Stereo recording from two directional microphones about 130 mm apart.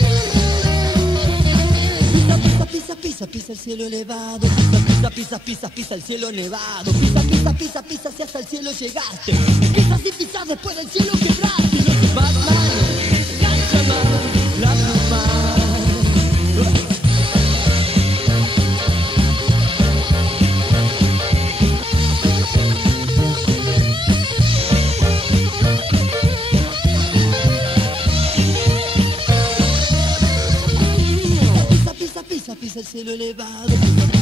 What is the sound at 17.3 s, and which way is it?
Music, 45° right (ahead or behind).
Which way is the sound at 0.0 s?
35° right (ahead or behind).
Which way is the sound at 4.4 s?
40° right (ahead or behind).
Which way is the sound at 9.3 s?
50° right (ahead or behind).